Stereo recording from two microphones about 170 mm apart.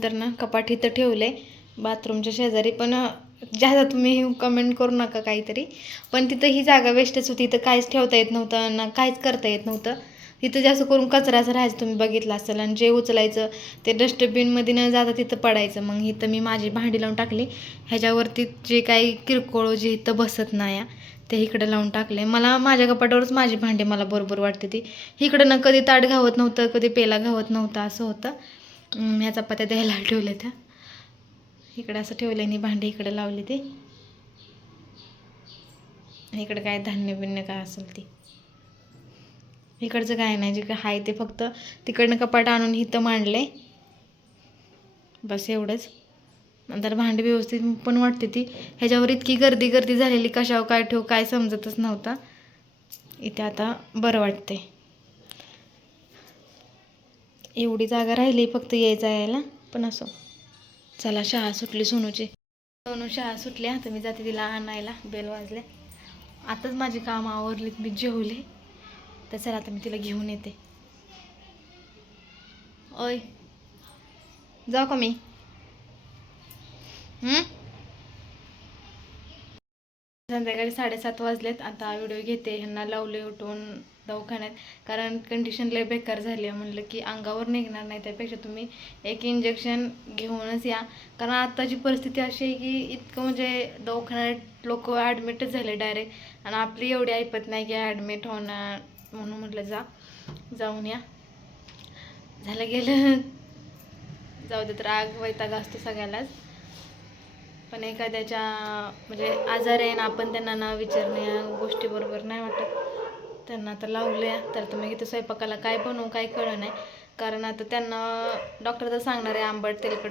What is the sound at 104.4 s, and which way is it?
Speech, centre (ahead or behind).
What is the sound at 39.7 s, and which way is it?
A woman's voice, 5° right (ahead or behind).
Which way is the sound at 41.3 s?
30° right (ahead or behind).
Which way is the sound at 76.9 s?
10° right (ahead or behind).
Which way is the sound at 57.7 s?
5° right (ahead or behind).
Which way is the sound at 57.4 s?
15° right (ahead or behind).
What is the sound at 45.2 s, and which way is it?
Speech, centre (ahead or behind).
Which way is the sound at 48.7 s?
5° right (ahead or behind).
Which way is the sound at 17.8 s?
Centre (ahead or behind).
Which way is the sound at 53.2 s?
10° right (ahead or behind).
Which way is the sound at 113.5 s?
5° right (ahead or behind).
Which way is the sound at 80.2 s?
Centre (ahead or behind).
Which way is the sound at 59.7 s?
15° right (ahead or behind).